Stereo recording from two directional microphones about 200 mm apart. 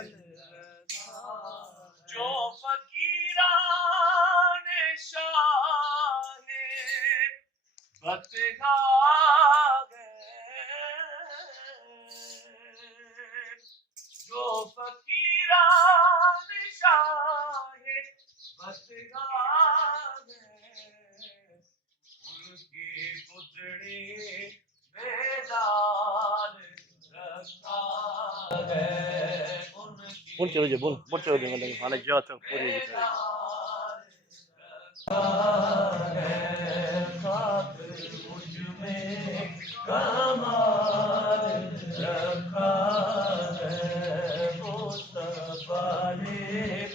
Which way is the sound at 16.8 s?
15° left (ahead or behind).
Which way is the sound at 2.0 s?
Centre (ahead or behind).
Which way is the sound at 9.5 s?
10° right (ahead or behind).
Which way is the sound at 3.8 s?
5° left (ahead or behind).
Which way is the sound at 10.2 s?
30° right (ahead or behind).